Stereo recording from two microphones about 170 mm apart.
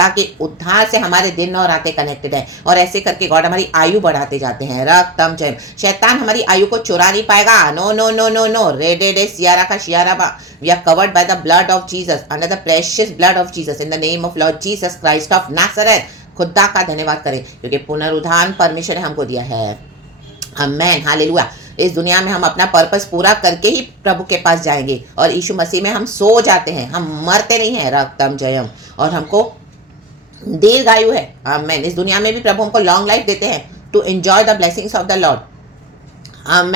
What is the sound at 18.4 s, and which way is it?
A woman's voice, 20° right (ahead or behind).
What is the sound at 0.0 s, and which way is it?
Speech, 20° right (ahead or behind).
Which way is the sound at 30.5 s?
15° right (ahead or behind).